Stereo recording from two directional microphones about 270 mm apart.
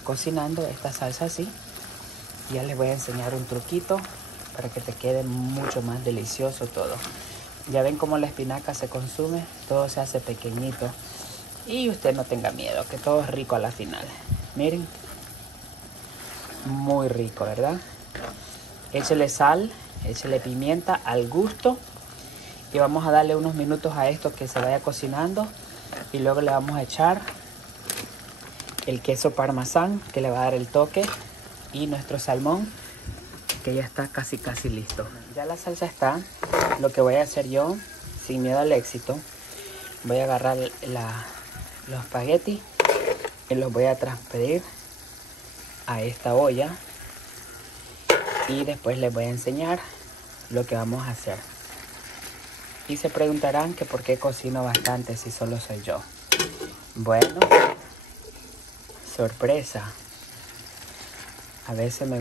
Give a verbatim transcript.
cocinando esta salsa así. Ya les voy a enseñar un truquito para que te quede mucho más delicioso todo. Ya ven cómo la espinaca se consume, todo se hace pequeñito. Y usted no tenga miedo, que todo es rico a la final. Miren, muy rico, ¿verdad? Échele sal, échele pimienta al gusto. Y vamos a darle unos minutos a esto que se vaya cocinando. Y luego le vamos a echar el queso parmesano, que le va a dar el toque. Y nuestro salmón, que ya está casi casi listo. Ya la salsa está. Lo que voy a hacer yo, sin miedo al éxito, voy a agarrar la, los espaguetis y los voy a transferir a esta olla. Y después les voy a enseñar lo que vamos a hacer. Y se preguntarán que por qué cocino bastante si solo soy yo. Bueno, sorpresa. A veces me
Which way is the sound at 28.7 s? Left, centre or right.
Centre.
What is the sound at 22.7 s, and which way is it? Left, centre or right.
Speech, centre.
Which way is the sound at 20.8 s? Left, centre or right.
Centre.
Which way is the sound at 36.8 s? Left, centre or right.
Centre.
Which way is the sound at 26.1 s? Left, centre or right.
Centre.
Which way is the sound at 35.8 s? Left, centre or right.
Centre.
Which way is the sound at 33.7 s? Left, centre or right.
Centre.